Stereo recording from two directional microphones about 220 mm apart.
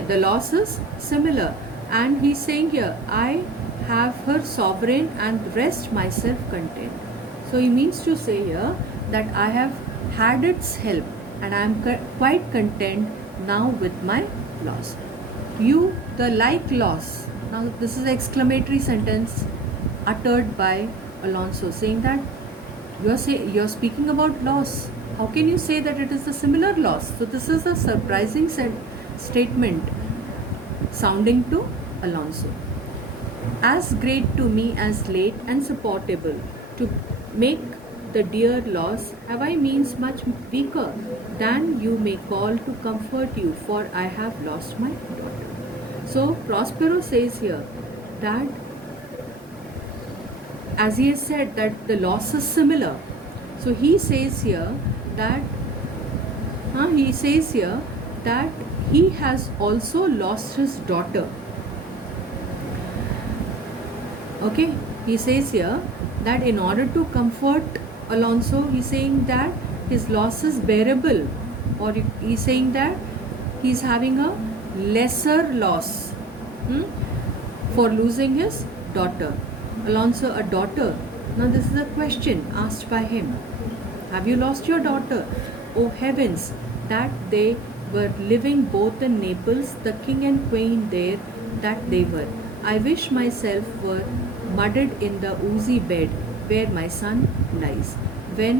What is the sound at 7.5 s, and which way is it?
A woman's voice, 45° right (ahead or behind).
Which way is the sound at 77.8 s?
45° right (ahead or behind).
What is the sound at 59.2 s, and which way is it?
Speech, 45° right (ahead or behind).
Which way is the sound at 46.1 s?
45° right (ahead or behind).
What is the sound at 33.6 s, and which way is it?
A woman's voice, 45° right (ahead or behind).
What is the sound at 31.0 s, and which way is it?
A woman's voice, 45° right (ahead or behind).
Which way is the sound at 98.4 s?
45° right (ahead or behind).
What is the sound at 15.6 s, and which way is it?
A woman's voice, 45° right (ahead or behind).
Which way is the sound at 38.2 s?
45° right (ahead or behind).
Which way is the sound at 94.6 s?
45° right (ahead or behind).